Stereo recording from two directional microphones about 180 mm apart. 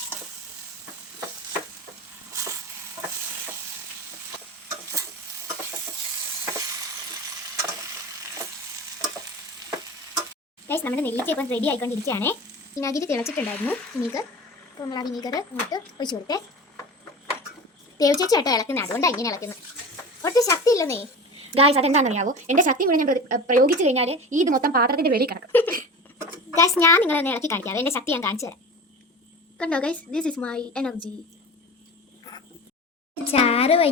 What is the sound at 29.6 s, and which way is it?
A woman's voice, 5° left (ahead or behind).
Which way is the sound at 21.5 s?
35° right (ahead or behind).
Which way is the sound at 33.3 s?
35° left (ahead or behind).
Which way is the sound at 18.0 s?
20° left (ahead or behind).